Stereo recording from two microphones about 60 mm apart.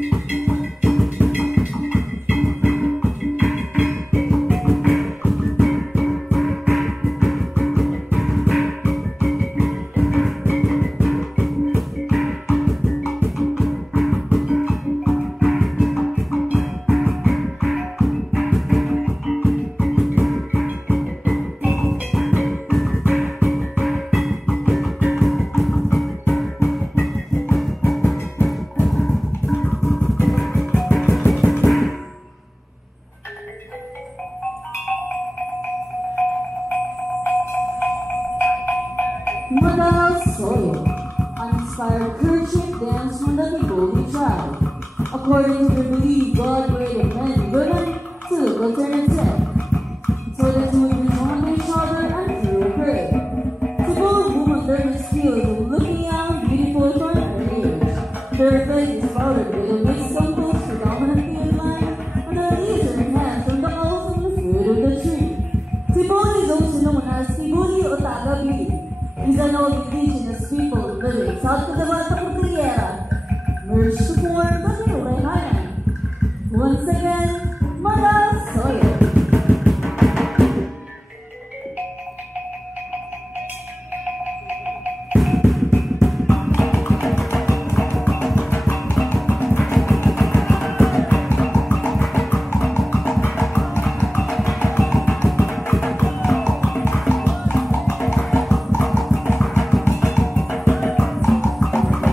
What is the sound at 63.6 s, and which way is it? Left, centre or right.
Music, right.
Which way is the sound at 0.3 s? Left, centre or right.
Right.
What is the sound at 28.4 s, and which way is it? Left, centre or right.
Music, centre.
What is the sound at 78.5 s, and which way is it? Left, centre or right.
Music, centre.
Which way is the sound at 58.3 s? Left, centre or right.
Right.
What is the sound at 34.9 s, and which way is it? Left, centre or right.
Marimba, left.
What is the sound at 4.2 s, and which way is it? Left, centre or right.
Music, centre.